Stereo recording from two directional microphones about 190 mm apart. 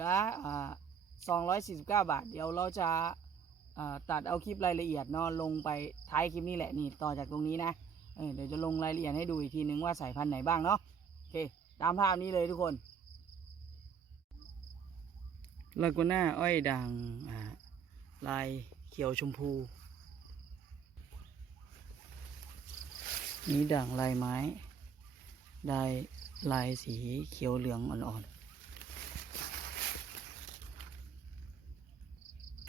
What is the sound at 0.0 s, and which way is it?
Cricket, 15° left (ahead or behind).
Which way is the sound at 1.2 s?
15° left (ahead or behind).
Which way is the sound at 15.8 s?
5° left (ahead or behind).